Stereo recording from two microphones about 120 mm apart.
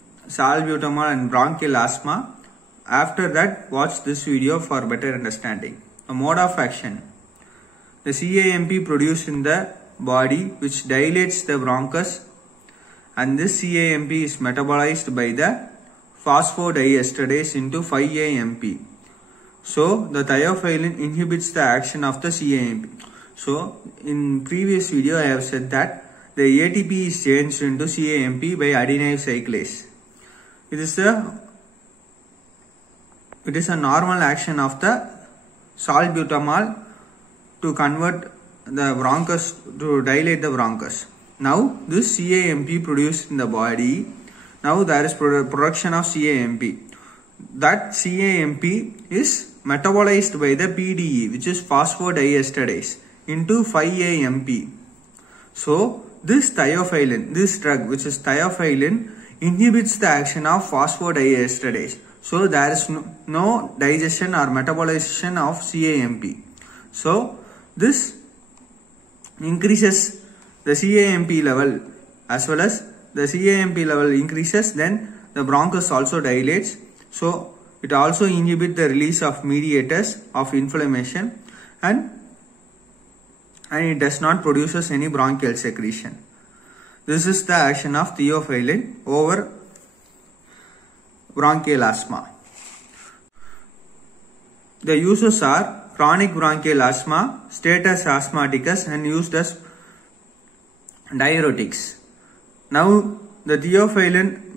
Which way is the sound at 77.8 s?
15° left (ahead or behind).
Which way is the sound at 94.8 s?
20° left (ahead or behind).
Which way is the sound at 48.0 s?
15° left (ahead or behind).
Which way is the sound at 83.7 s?
15° left (ahead or behind).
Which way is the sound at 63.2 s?
15° left (ahead or behind).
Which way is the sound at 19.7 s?
10° left (ahead or behind).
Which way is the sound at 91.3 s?
30° left (ahead or behind).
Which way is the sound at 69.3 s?
15° left (ahead or behind).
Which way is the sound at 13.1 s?
15° left (ahead or behind).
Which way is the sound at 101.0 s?
20° left (ahead or behind).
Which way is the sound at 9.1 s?
5° left (ahead or behind).